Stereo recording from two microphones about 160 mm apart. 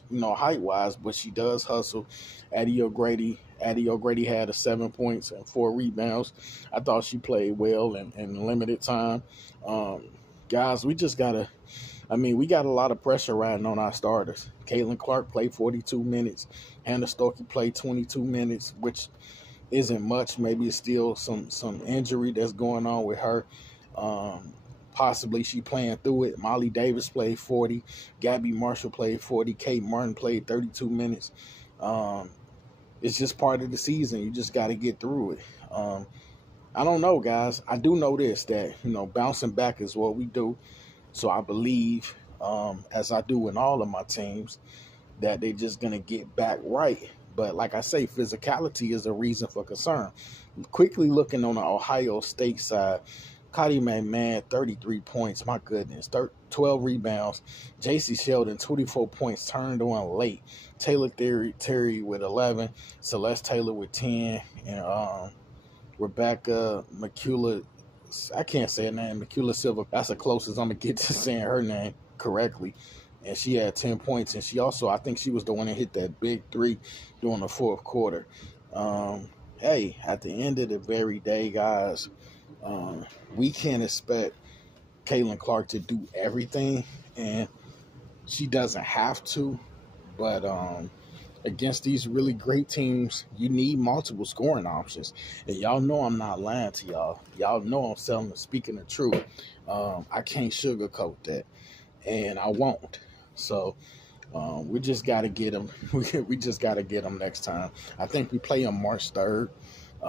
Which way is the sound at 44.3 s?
15° left (ahead or behind).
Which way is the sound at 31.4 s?
25° left (ahead or behind).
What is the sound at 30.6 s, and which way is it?
Speech, 10° left (ahead or behind).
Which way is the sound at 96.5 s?
5° left (ahead or behind).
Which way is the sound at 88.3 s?
10° left (ahead or behind).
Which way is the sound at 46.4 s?
30° left (ahead or behind).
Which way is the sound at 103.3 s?
20° left (ahead or behind).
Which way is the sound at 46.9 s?
10° left (ahead or behind).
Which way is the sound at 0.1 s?
20° left (ahead or behind).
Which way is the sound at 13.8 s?
15° left (ahead or behind).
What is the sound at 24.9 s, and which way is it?
Speech, 15° left (ahead or behind).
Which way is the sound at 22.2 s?
15° left (ahead or behind).